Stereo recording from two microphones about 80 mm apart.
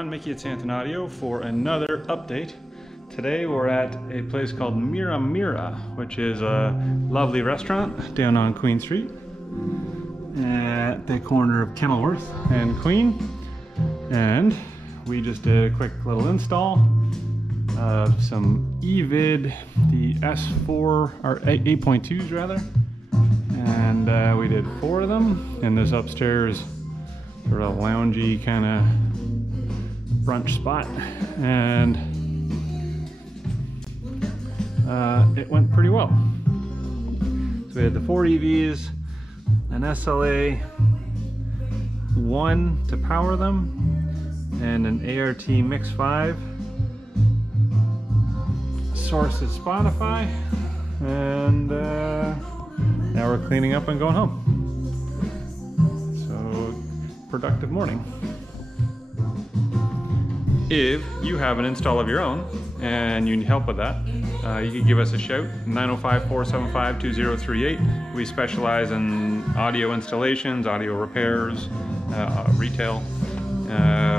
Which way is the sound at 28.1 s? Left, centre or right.
Left.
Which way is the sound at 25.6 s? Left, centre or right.
Left.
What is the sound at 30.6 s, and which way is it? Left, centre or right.
Speech, left.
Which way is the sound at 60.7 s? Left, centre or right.
Centre.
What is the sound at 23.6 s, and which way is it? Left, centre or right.
Music, left.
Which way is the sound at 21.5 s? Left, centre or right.
Left.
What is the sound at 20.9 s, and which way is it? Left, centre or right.
Speech, left.